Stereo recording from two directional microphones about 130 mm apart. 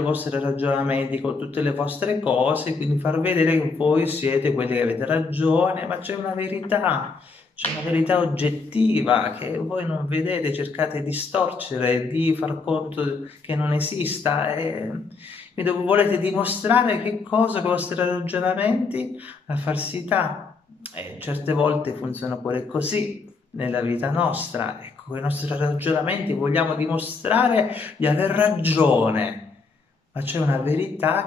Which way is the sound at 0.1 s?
10° right (ahead or behind).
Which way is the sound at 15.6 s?
15° right (ahead or behind).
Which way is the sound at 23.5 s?
15° right (ahead or behind).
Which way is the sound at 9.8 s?
15° right (ahead or behind).